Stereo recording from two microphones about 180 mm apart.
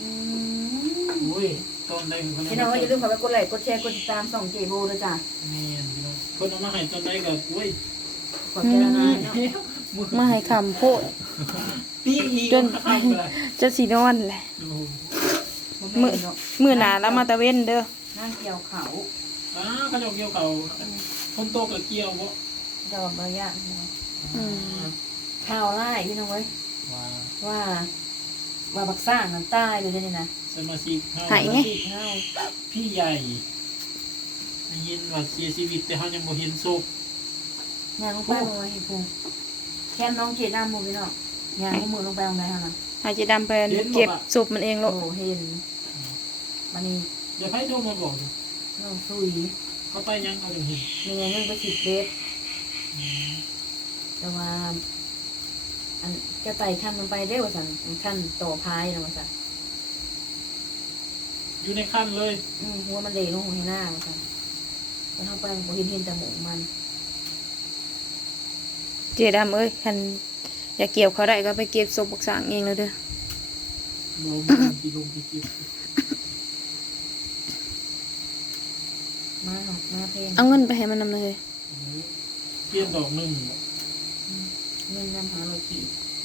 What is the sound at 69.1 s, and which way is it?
Cricket, 5° right (ahead or behind).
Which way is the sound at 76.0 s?
10° left (ahead or behind).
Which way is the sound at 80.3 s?
20° left (ahead or behind).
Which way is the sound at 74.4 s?
10° left (ahead or behind).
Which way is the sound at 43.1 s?
5° left (ahead or behind).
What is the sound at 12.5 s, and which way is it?
Speech, 25° right (ahead or behind).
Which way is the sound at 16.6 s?
10° left (ahead or behind).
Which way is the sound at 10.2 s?
20° right (ahead or behind).